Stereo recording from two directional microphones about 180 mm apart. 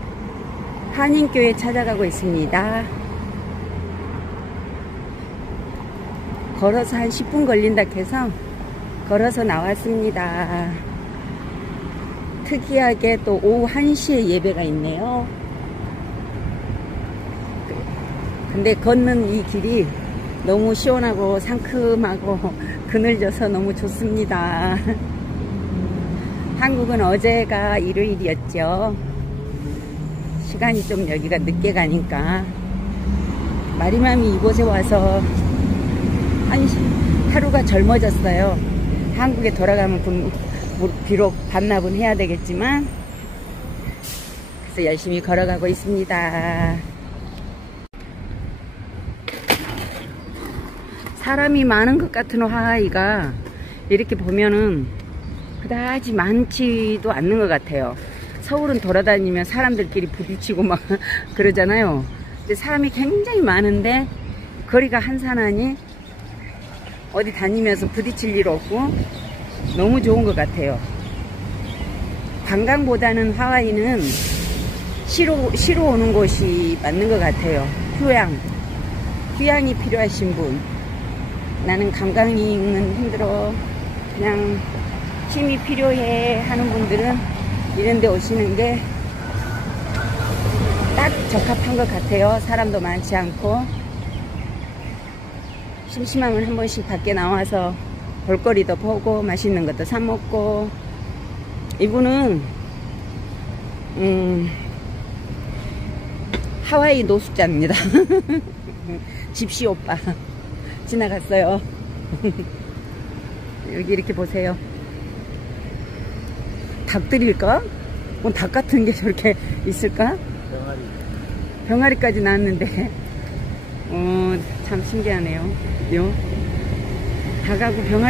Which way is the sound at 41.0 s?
10° left (ahead or behind).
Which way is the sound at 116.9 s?
20° left (ahead or behind).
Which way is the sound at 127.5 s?
10° left (ahead or behind).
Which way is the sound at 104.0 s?
20° left (ahead or behind).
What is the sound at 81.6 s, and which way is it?
Speech, 15° left (ahead or behind).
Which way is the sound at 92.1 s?
15° left (ahead or behind).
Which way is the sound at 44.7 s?
20° left (ahead or behind).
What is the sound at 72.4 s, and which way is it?
Speech, 15° left (ahead or behind).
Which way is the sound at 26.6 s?
15° left (ahead or behind).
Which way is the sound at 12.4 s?
15° left (ahead or behind).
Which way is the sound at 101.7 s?
25° left (ahead or behind).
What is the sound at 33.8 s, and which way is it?
Speech, 20° left (ahead or behind).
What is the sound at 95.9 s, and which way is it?
Speech, 20° left (ahead or behind).